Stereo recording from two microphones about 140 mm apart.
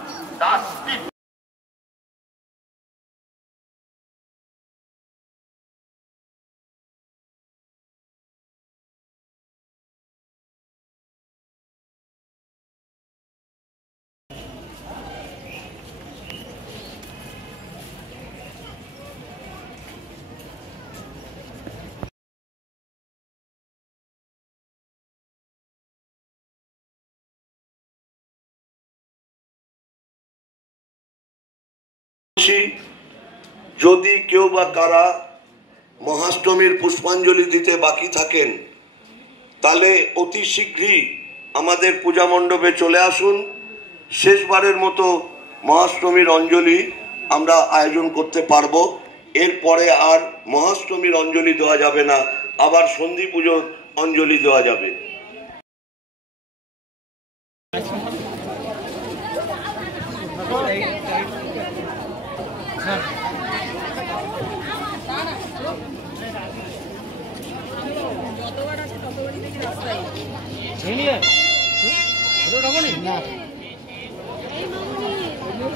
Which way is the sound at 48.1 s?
25° left (ahead or behind).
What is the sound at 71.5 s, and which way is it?
Bagpipes, 40° right (ahead or behind).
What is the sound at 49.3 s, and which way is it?
A man's voice, 55° left (ahead or behind).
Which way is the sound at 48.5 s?
40° left (ahead or behind).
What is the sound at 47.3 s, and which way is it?
A man's voice, 15° left (ahead or behind).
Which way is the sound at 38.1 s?
45° right (ahead or behind).